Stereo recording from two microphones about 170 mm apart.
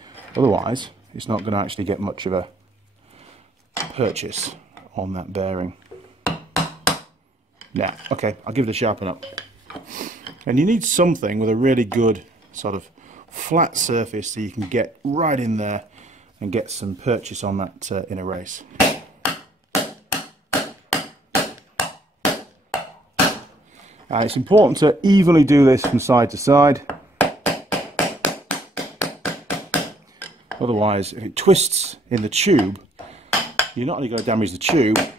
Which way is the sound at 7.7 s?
40° right (ahead or behind).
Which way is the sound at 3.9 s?
40° right (ahead or behind).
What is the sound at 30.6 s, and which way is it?
Speech, 35° right (ahead or behind).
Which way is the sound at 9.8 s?
50° right (ahead or behind).